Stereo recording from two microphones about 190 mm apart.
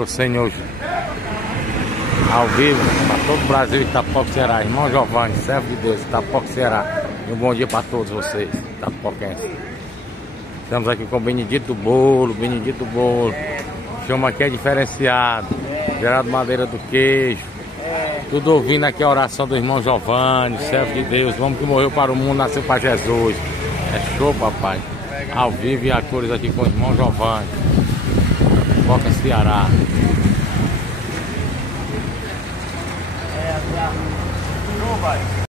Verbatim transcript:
Senhor, ao vivo para todo o Brasil, Itapoca, Ceará. Irmão Giovanni, servo de Deus, Itapoca, Ceará. E um bom dia para todos vocês, itapoquenses. Estamos aqui com o Benedito Bolo, Benedito Bolo. Chama aqui é diferenciado. Geraldo Madeira do Queijo. Tudo ouvindo aqui a oração do irmão Giovanni, servo de Deus. O homem que morreu para o mundo, nasceu para Jesus. É show, papai. Ao vivo e a cores aqui com o irmão Giovanni. Itapoca, Ceará. É, show, vai.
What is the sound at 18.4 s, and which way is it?
Speech, 20° left (ahead or behind).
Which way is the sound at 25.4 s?
Centre (ahead or behind).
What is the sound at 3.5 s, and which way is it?
Speech, 20° left (ahead or behind).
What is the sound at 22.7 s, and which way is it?
Speech, 10° left (ahead or behind).